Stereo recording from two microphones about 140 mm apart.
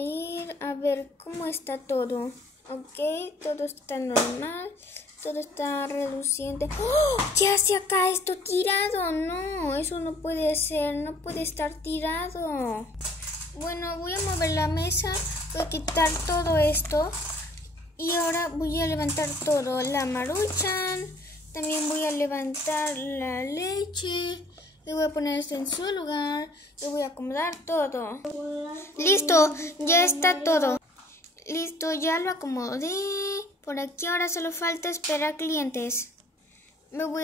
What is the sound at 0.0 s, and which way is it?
A woman's voice, 15° left (ahead or behind).